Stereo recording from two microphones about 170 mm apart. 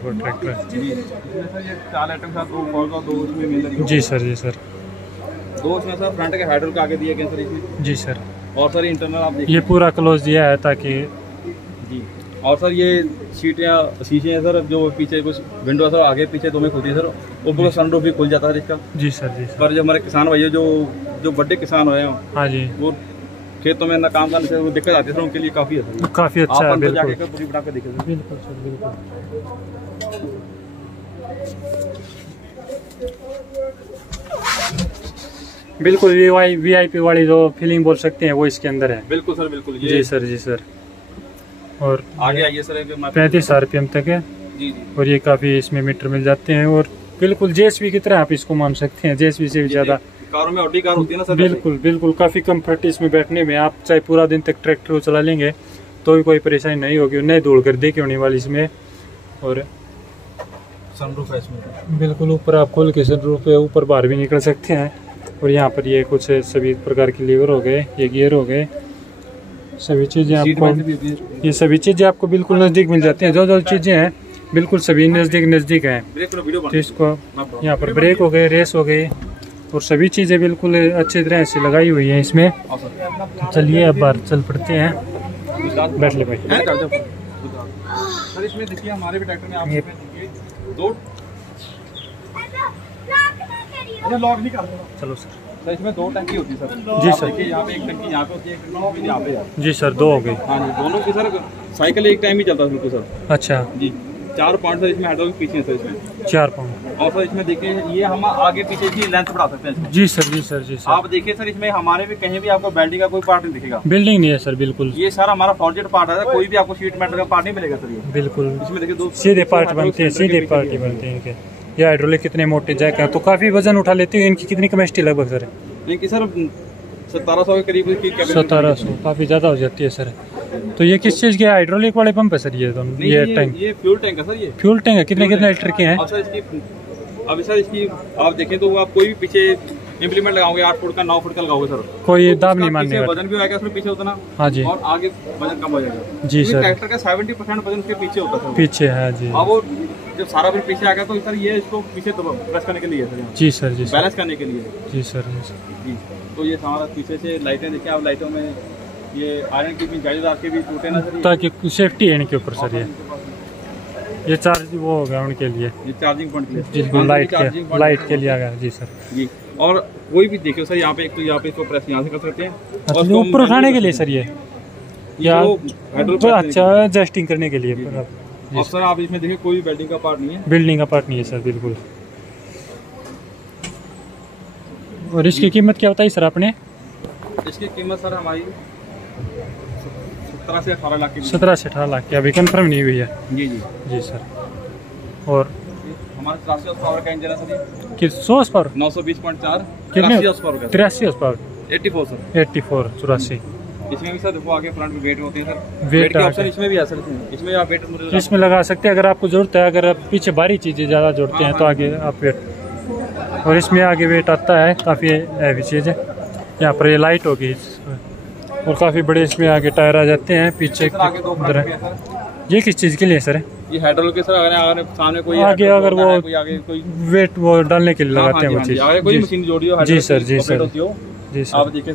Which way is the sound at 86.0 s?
45° right (ahead or behind).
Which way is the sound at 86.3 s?
30° right (ahead or behind).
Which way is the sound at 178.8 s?
45° left (ahead or behind).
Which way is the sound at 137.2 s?
55° left (ahead or behind).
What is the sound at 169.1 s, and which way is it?
Speech, 60° left (ahead or behind).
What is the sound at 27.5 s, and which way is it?
Speech, 60° left (ahead or behind).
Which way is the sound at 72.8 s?
5° left (ahead or behind).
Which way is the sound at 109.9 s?
20° right (ahead or behind).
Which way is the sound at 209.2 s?
35° right (ahead or behind).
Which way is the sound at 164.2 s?
15° right (ahead or behind).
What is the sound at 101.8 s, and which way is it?
Speech, 65° left (ahead or behind).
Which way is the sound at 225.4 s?
25° right (ahead or behind).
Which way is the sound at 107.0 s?
45° left (ahead or behind).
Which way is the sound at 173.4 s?
20° right (ahead or behind).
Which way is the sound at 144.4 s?
30° right (ahead or behind).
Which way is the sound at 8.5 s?
60° left (ahead or behind).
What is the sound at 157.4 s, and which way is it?
Speech, 60° left (ahead or behind).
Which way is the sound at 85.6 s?
65° right (ahead or behind).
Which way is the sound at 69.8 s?
25° right (ahead or behind).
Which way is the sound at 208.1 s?
20° right (ahead or behind).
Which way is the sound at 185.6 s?
40° right (ahead or behind).